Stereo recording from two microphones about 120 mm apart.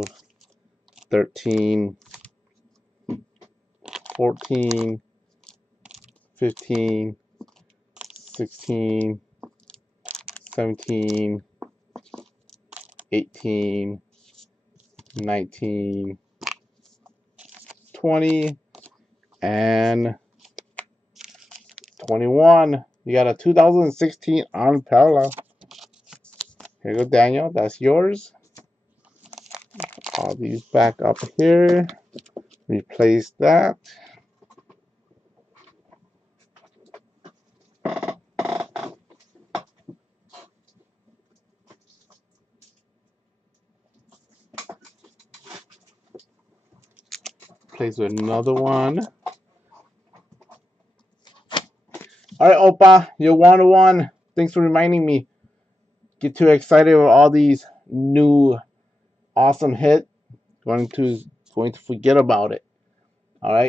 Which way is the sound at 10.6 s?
10° left (ahead or behind).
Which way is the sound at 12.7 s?
10° right (ahead or behind).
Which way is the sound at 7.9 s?
10° right (ahead or behind).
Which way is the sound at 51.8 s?
15° left (ahead or behind).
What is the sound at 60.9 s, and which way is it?
Speech, 15° right (ahead or behind).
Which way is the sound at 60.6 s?
Centre (ahead or behind).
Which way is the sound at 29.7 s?
15° left (ahead or behind).